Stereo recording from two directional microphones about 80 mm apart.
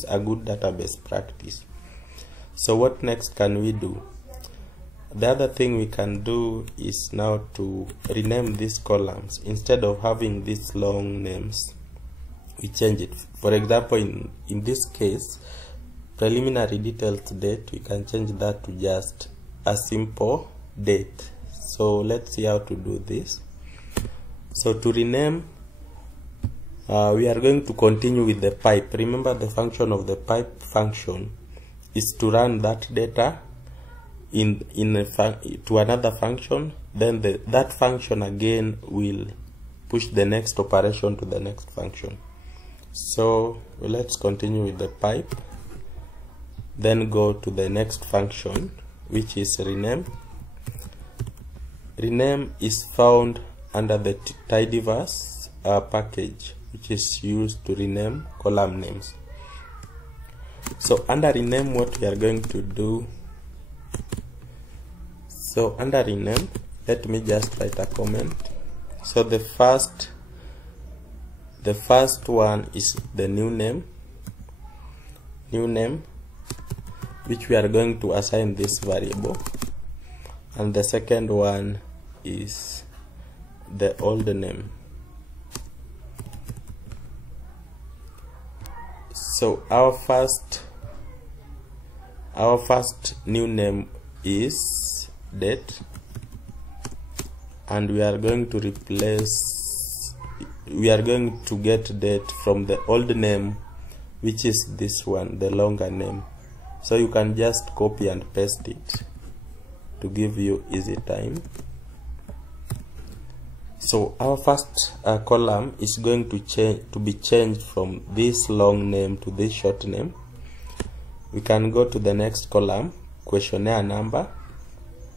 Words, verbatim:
a good database practice. So what next can we do? The other thing we can do is now to rename these columns. Instead of having these long names, we change it. For example, in, in this case, preliminary details date, we can change that to just a simple date. So let's see how to do this. So to rename, uh, we are going to continue with the pipe. Remember, the function of the pipe function is to run that data in in a to another function, then the, that function again will push the next operation to the next function. So let's continue with the pipe, then go to the next function, which is rename. Rename is found under the tidyverse uh, package, which is used to rename column names. So under rename, what we are going to do, so under rename, let me just write a comment. So the first the first one is the new name new name which we are going to assign this variable, and the second one is the old name. So our first our first new name is date, and we are going to replace we are going to get date from the old name, which is this one, the longer name. So you can just copy and paste it to give you easy time. So our first uh, column is going to change to be changed from this long name to this short name. We can go to the next column, questionnaire number.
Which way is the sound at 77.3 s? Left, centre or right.
Left.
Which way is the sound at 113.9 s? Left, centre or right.
Left.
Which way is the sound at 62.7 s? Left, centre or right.
Left.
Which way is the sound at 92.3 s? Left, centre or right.
Left.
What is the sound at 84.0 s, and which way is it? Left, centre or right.
A man's voice, centre.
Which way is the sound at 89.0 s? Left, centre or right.
Left.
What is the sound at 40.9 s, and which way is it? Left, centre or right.
Speech, left.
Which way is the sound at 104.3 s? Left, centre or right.
Left.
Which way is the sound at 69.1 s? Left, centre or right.
Left.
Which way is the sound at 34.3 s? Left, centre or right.
Left.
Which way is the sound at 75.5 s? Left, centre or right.
Left.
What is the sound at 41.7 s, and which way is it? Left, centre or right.
Speech, left.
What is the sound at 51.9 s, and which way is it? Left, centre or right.
Speech, left.